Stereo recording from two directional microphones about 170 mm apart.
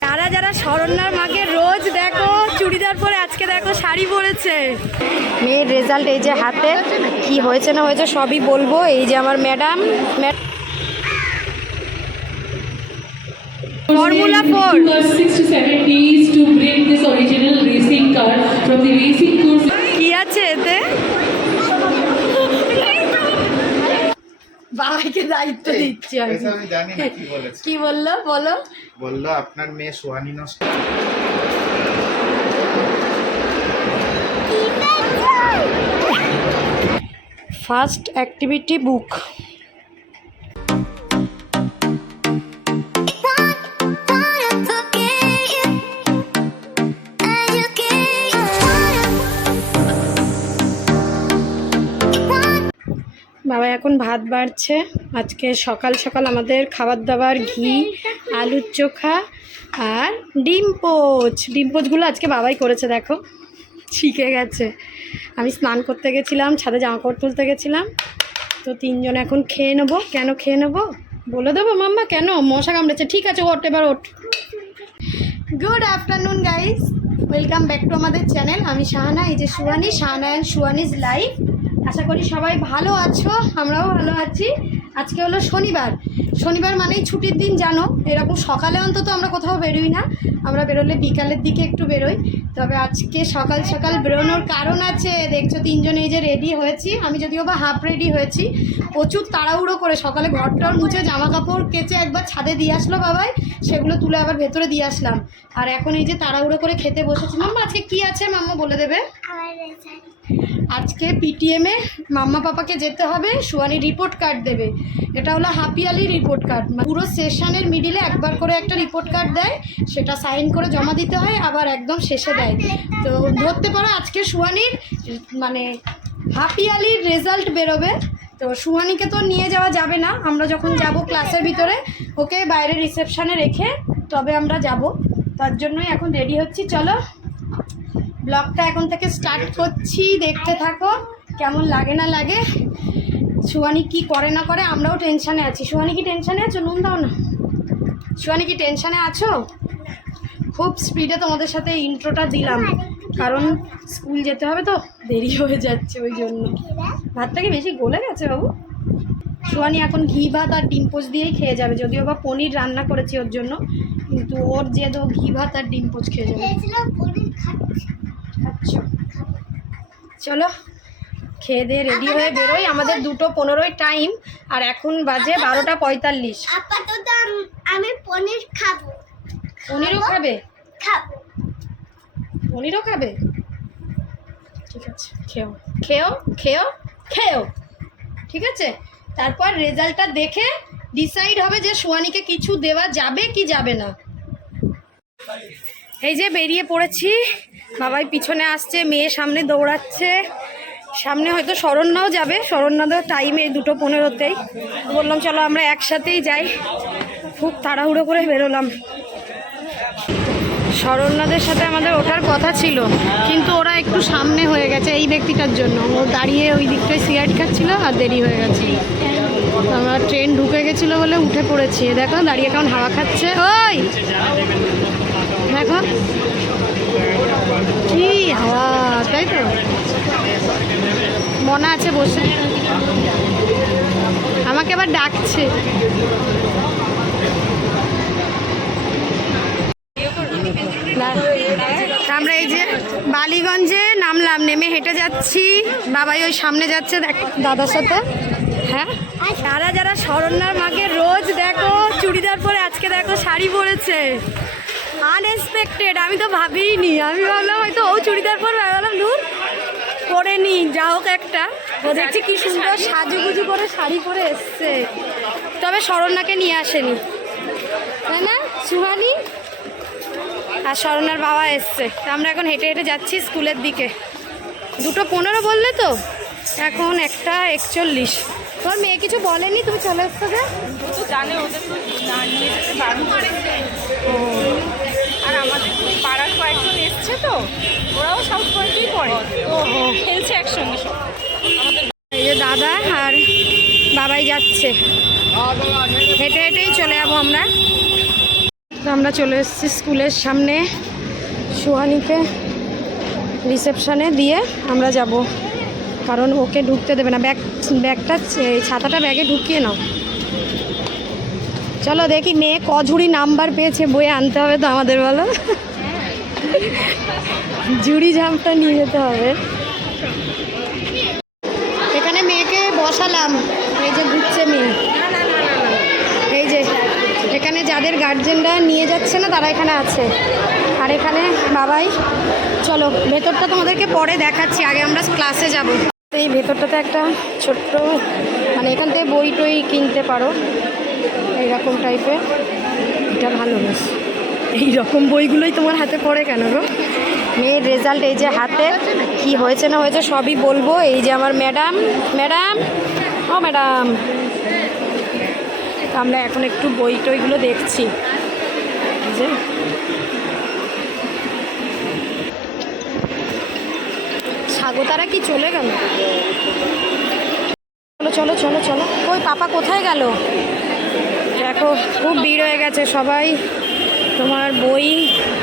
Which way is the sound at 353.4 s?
15° right (ahead or behind).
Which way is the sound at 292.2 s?
Centre (ahead or behind).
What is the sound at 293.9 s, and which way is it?
Speech, centre (ahead or behind).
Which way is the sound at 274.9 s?
Centre (ahead or behind).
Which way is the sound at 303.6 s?
10° right (ahead or behind).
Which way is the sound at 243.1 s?
20° left (ahead or behind).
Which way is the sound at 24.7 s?
10° left (ahead or behind).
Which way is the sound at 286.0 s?
10° left (ahead or behind).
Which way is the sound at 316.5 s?
15° right (ahead or behind).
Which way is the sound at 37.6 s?
Centre (ahead or behind).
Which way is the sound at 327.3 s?
Centre (ahead or behind).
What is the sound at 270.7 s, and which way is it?
A woman's voice, centre (ahead or behind).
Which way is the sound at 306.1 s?
10° right (ahead or behind).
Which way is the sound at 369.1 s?
5° left (ahead or behind).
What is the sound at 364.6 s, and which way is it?
A woman's voice, 20° right (ahead or behind).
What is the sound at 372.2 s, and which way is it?
Speech, 10° left (ahead or behind).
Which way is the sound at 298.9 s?
5° right (ahead or behind).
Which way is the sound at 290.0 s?
30° left (ahead or behind).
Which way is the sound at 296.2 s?
Centre (ahead or behind).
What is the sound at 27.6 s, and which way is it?
A woman's voice, 20° left (ahead or behind).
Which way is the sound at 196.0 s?
5° left (ahead or behind).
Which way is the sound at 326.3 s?
15° right (ahead or behind).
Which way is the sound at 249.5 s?
15° right (ahead or behind).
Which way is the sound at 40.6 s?
Centre (ahead or behind).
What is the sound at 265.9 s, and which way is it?
A woman's voice, centre (ahead or behind).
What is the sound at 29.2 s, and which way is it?
Speech, 25° right (ahead or behind).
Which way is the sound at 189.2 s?
50° left (ahead or behind).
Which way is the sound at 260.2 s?
10° right (ahead or behind).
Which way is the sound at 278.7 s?
20° right (ahead or behind).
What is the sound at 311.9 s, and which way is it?
A woman's voice, 10° right (ahead or behind).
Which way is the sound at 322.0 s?
5° right (ahead or behind).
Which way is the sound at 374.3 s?
Centre (ahead or behind).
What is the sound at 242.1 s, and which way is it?
Chatter, 5° left (ahead or behind).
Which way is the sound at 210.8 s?
Centre (ahead or behind).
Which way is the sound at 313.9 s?
5° right (ahead or behind).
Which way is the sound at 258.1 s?
10° right (ahead or behind).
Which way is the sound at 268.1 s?
25° right (ahead or behind).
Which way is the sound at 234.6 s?
Centre (ahead or behind).